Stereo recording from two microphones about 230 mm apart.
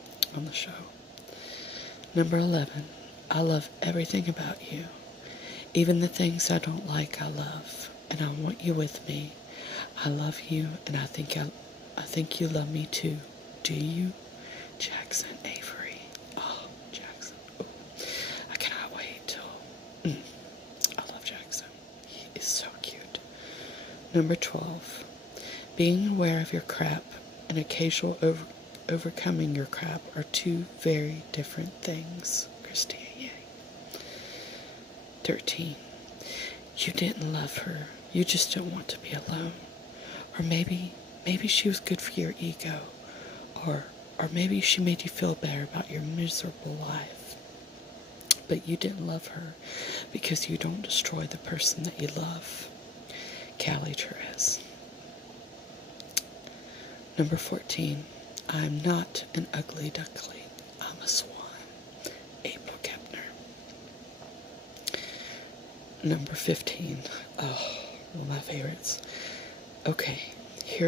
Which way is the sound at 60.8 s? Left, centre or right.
Left.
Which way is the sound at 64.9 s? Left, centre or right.
Left.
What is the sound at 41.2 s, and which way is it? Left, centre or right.
Speech, left.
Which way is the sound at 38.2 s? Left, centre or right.
Left.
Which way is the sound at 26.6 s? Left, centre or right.
Left.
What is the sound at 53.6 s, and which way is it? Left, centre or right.
Speech, left.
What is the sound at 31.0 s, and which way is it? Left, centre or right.
Speech, left.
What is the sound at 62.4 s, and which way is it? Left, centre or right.
Whispering, left.